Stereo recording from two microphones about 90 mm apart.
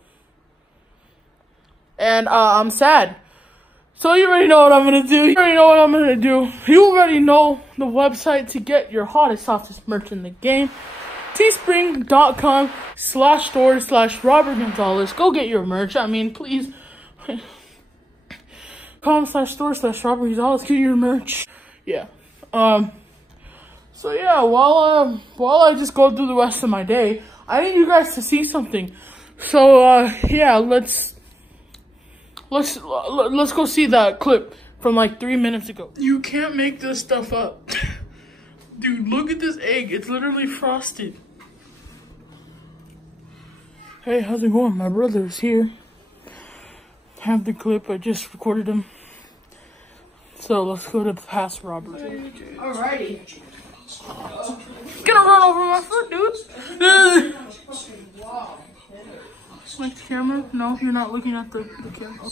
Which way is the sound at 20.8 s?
15° right (ahead or behind).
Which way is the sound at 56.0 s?
30° right (ahead or behind).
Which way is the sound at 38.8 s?
15° left (ahead or behind).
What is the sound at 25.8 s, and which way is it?
Speech, 30° right (ahead or behind).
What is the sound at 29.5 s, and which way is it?
Speech, 10° right (ahead or behind).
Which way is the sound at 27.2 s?
35° right (ahead or behind).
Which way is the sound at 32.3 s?
Centre (ahead or behind).